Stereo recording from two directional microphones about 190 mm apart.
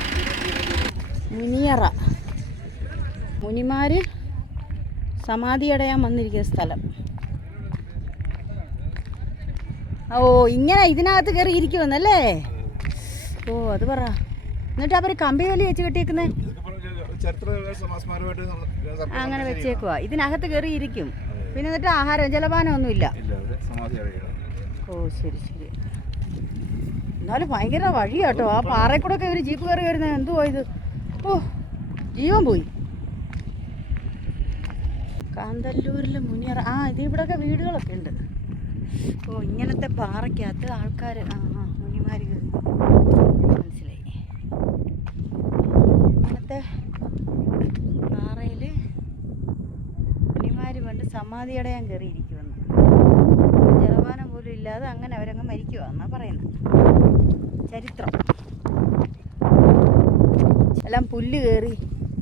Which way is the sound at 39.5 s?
Centre (ahead or behind).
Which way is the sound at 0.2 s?
45° right (ahead or behind).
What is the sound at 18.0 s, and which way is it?
Speech, 60° left (ahead or behind).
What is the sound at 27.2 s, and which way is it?
Speech, 15° left (ahead or behind).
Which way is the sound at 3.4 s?
20° left (ahead or behind).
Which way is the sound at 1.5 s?
25° left (ahead or behind).